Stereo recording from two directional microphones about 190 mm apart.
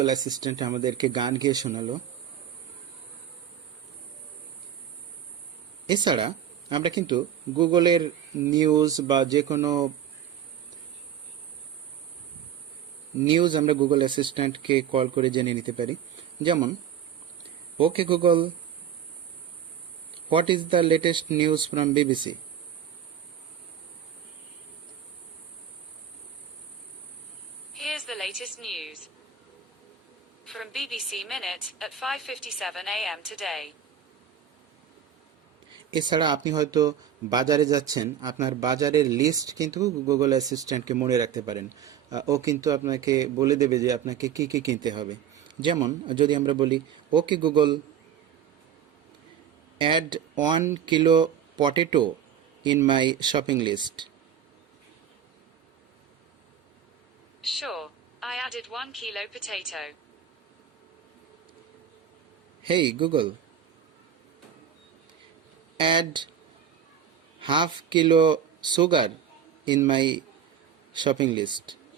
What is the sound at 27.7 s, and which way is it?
A woman's voice, centre (ahead or behind).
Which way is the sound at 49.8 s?
25° right (ahead or behind).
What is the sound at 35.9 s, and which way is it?
Speech, 25° right (ahead or behind).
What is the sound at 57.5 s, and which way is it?
Speech, centre (ahead or behind).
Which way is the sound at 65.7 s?
25° right (ahead or behind).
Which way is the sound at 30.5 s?
Centre (ahead or behind).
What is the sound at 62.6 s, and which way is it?
Speech, 25° right (ahead or behind).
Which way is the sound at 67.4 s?
25° right (ahead or behind).